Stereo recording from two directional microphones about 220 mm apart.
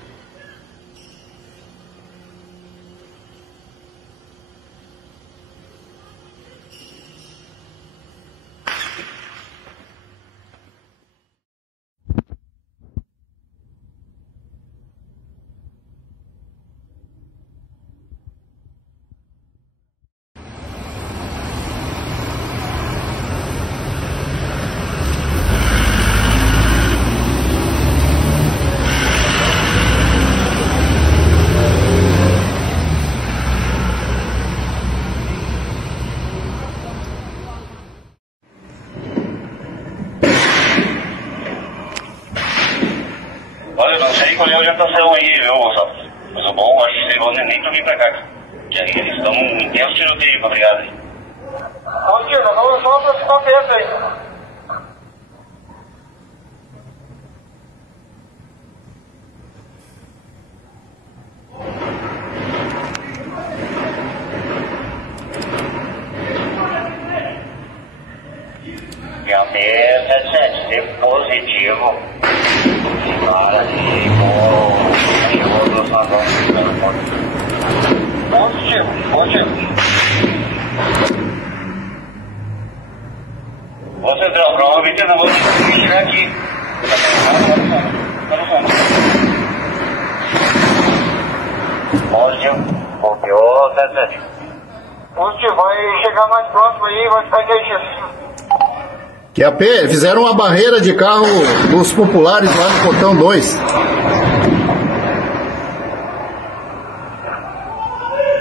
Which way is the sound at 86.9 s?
Centre (ahead or behind).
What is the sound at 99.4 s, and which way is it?
A man's voice, centre (ahead or behind).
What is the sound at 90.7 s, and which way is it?
Artillery fire, centre (ahead or behind).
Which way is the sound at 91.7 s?
Centre (ahead or behind).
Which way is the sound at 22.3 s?
5° right (ahead or behind).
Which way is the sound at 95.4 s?
5° right (ahead or behind).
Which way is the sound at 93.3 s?
Centre (ahead or behind).